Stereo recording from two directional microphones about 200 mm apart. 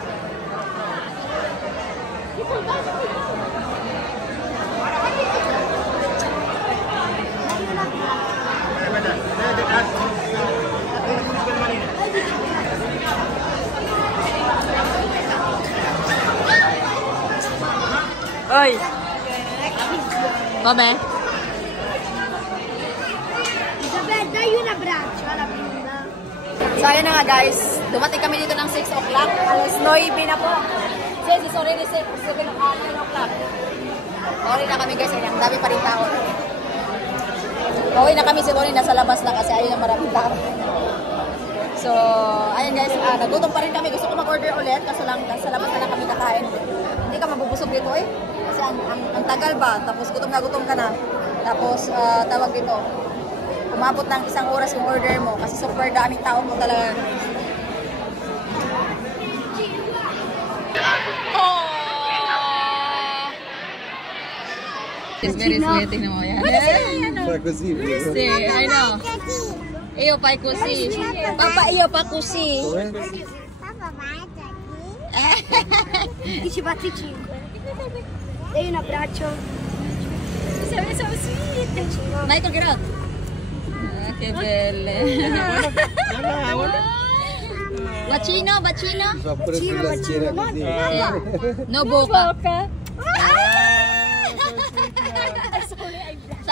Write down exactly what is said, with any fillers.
ơi vabbè dai un abbraccio alla bimba. So ayun na nga guys, dumating kami dito ng six o'clock, alas nine na po. Yes, it's already seven o'clock. Pauwi na kami guys, ang dami pa rin tao. Pauwi na kami, si Bonnie nasa labas na kasi ayun ang maraming tao. So ayun guys, uh, nagutom pa rin kami, gusto ko mag-order ulit kasi lang sa labas na lang kami kakain. Hindi ka mabubusog dito eh. Kasi ang, ang, ang tagal ba, tapos gutom na gutom ka na. Tapos uh, tawag dito, umabot ng isang oras yung order mo kasi super daming tao mo talaga. Oh! It's very sweet, tingnan mo yan. Pakusi. I know. Iyo pakusi. Papa iyo pakusi. Papa vai aqui. Dici batti cinque. Dai un abbraccio. Sei so sweet. Michael, get out. Ah, che belle. Bacino, bacino. Bacino, bacino. No boca.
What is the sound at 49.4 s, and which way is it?
Speech, centre (ahead or behind).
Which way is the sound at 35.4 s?
15° right (ahead or behind).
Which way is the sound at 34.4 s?
Centre (ahead or behind).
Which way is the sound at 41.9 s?
Centre (ahead or behind).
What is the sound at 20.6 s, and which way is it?
Speech, 25° left (ahead or behind).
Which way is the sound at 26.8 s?
10° right (ahead or behind).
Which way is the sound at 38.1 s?
Centre (ahead or behind).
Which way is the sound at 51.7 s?
Centre (ahead or behind).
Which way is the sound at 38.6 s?
5° right (ahead or behind).